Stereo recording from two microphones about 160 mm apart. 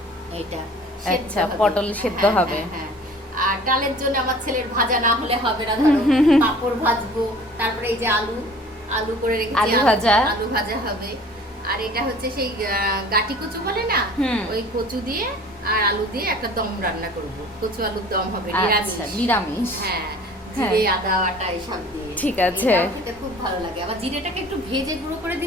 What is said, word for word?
এটা আচ্ছা পটল সিদ্ধ হবে। হ্যাঁ আর ডালের জন্য আমার ছেলের ভাজা না হলে হবে না, ধরো পাপড় ভাজবো, তারপরে এই যে আলু আলু করে রেখেছি, আলু ভাজা আলু ভাজা হবে। আর এটা হচ্ছে সেই গাটি কচু বলে না, ওই কচু দিয়ে আর আলু দিয়ে একটা দম রান্না করব, কচু আলুর দম হবে, নিরামিষ নিরামিষ হ্যাঁ জিরে আদা বাটা এসব দিয়ে। ঠিক আছে, খেতে খুব ভালো লাগে। আবার জিরেটাকে একটু ভেজে গুঁড়ো করে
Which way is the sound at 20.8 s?
70° right (ahead or behind).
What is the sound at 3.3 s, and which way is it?
A woman's voice, 60° right (ahead or behind).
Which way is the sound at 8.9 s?
60° right (ahead or behind).